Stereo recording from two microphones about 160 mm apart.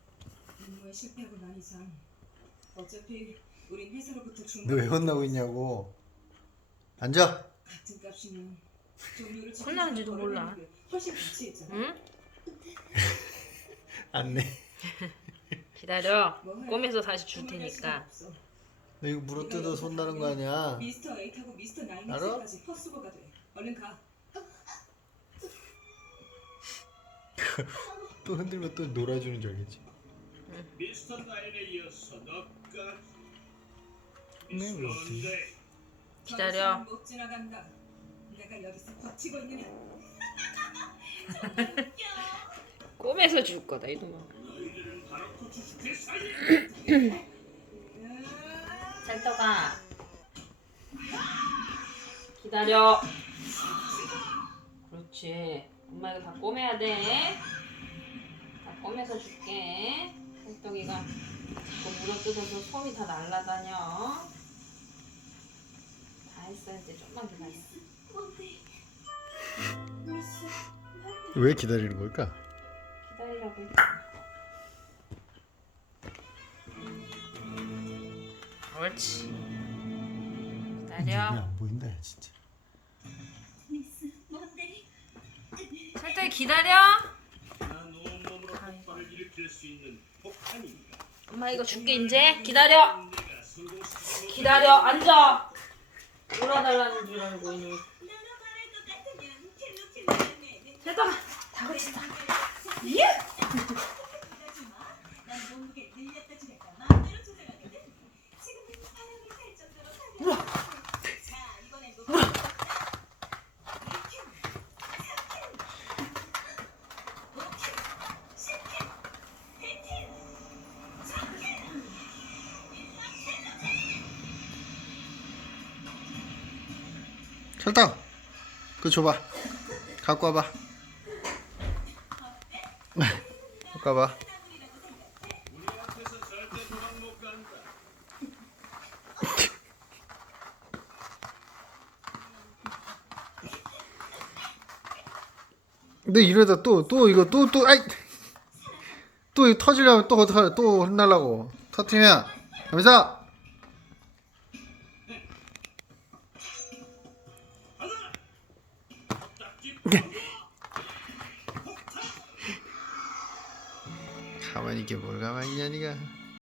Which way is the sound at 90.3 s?
15° right (ahead or behind).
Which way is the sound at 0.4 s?
10° left (ahead or behind).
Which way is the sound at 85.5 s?
10° right (ahead or behind).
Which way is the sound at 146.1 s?
10° right (ahead or behind).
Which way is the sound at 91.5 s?
60° right (ahead or behind).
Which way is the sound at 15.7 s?
50° right (ahead or behind).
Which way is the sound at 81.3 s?
25° left (ahead or behind).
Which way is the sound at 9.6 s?
70° right (ahead or behind).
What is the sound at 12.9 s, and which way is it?
Chuckle, 25° left (ahead or behind).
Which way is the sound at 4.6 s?
20° left (ahead or behind).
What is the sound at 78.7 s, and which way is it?
Speech, 25° right (ahead or behind).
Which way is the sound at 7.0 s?
20° left (ahead or behind).